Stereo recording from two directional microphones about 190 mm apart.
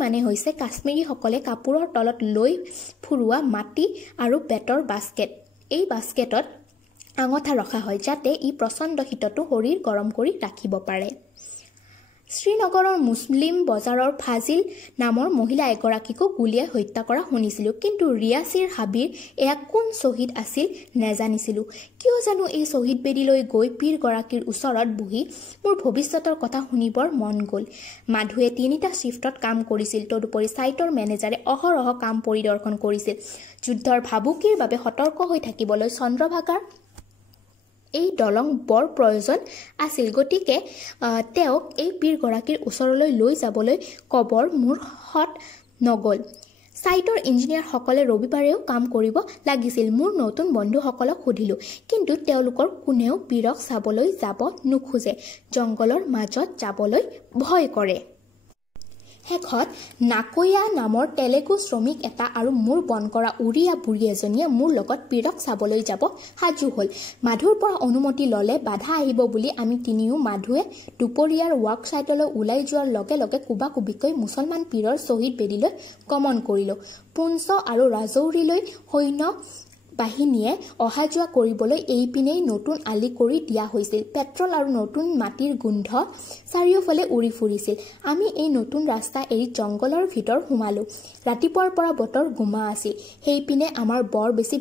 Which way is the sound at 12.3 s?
40° left (ahead or behind).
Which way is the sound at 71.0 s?
20° left (ahead or behind).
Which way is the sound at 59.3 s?
25° left (ahead or behind).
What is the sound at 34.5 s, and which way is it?
A woman's voice, 30° left (ahead or behind).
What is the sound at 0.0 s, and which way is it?
Speech, 45° left (ahead or behind).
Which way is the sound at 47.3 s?
30° left (ahead or behind).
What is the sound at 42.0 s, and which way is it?
A woman's voice, 35° left (ahead or behind).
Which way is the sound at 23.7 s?
40° left (ahead or behind).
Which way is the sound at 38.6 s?
35° left (ahead or behind).